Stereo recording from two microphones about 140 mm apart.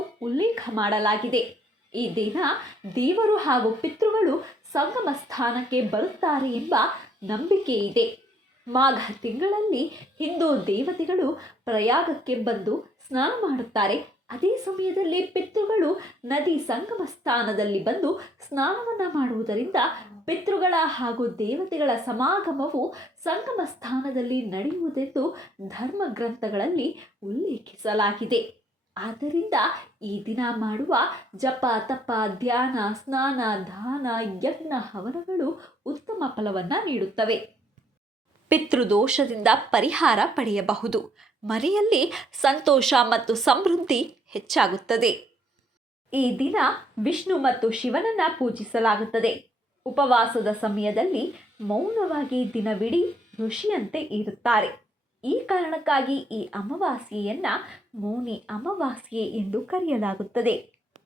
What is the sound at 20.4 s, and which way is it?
A woman's voice, 25° right (ahead or behind).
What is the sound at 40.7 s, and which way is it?
A woman's voice, 5° right (ahead or behind).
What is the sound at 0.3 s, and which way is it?
A woman's voice, 25° right (ahead or behind).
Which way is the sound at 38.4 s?
10° right (ahead or behind).